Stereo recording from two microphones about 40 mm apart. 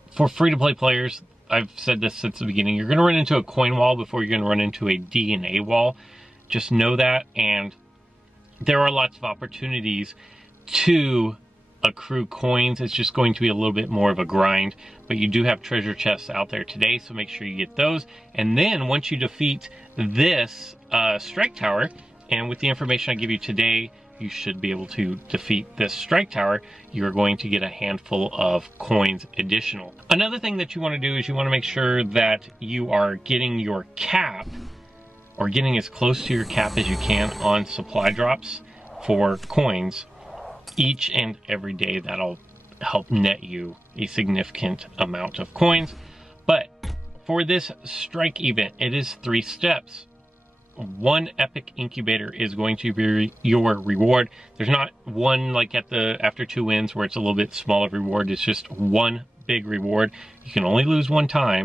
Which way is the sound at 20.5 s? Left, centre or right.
Centre.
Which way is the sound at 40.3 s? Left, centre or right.
Centre.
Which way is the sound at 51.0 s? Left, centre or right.
Centre.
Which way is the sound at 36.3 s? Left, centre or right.
Centre.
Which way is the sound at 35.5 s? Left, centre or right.
Centre.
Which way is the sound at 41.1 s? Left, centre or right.
Centre.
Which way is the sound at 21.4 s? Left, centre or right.
Centre.